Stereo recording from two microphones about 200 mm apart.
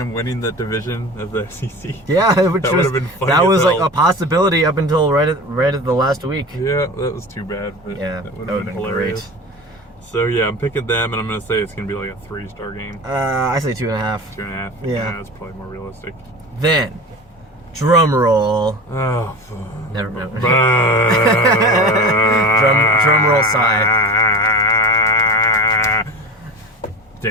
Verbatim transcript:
winning the division of the S E C. Yeah, which that would have been funny. That was like a possibility up until right at right at the last week. Yeah, that was too bad. But yeah, that would have been, been hilarious. Great. So yeah, I'm picking them, and I'm gonna say it's gonna be like a three-star game. Uh, I say two and a half. Two and a half. Yeah, yeah, that's probably more realistic. Then, drum roll. Oh, fuck. Never mind. drum drum roll sigh.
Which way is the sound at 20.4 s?
10° left (ahead or behind).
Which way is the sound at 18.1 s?
15° right (ahead or behind).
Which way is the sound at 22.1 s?
15° left (ahead or behind).